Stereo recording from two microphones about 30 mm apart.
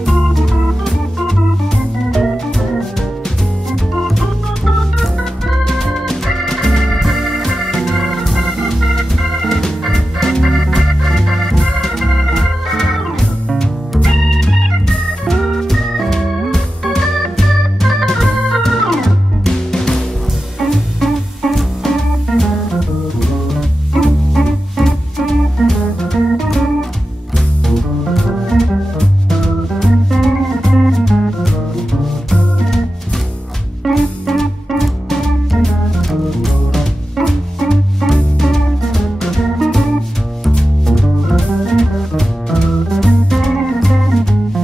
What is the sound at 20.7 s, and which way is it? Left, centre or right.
Music, centre.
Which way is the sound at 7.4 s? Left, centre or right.
Centre.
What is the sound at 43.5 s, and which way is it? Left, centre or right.
Organ, centre.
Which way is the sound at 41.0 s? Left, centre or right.
Centre.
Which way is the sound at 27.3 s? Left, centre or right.
Centre.